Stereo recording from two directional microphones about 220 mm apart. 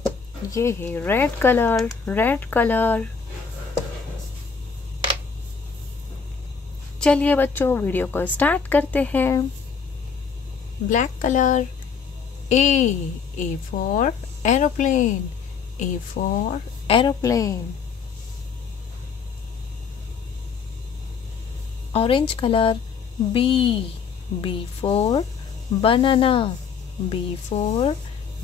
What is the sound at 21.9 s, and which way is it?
Speech, 25° left (ahead or behind).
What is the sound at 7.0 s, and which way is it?
Speech, 5° left (ahead or behind).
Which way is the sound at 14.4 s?
35° left (ahead or behind).